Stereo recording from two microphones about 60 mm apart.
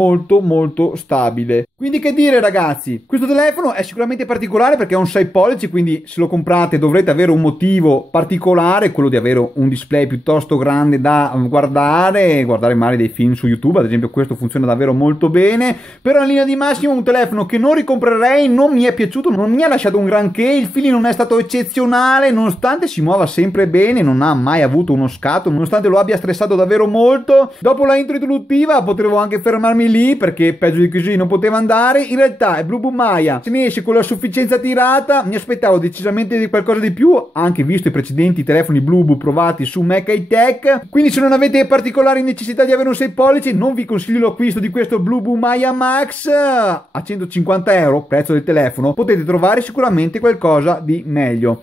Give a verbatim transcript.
molto molto stabile. Quindi che dire ragazzi, questo telefono è sicuramente particolare perché è un sei pollici, quindi se lo comprate dovrete avere un motivo particolare, quello di avere un display piuttosto grande da guardare, guardare magari dei film su YouTube, ad esempio questo funziona davvero molto bene, però in linea di massima un telefono che non ricomprerei, non mi è piaciuto, non mi ha lasciato un granché, il feeling non è stato eccezionale, nonostante si muova sempre bene, non ha mai avuto uno scatto, nonostante lo abbia stressato davvero molto. Dopo la intro introduttiva potevo anche fermarmi lì perché peggio di così non poteva andare. In realtà il Bluebook Maya se ne esce con la sufficienza tirata, mi aspettavo decisamente di qualcosa di più, anche visto i precedenti telefoni Bluebook provati su Mac High-Tech, quindi se non avete particolari necessità di avere un sei pollici non vi consiglio l'acquisto di questo Bluebook Maya Max. A centocinquanta euro, prezzo del telefono, potete trovare sicuramente qualcosa di meglio.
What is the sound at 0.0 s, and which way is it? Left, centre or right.
Speech, left.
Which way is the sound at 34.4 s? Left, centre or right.
Left.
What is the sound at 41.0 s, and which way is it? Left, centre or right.
Speech, centre.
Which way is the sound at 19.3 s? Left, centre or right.
Centre.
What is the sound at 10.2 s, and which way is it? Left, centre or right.
Speech, centre.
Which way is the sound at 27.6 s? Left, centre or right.
Centre.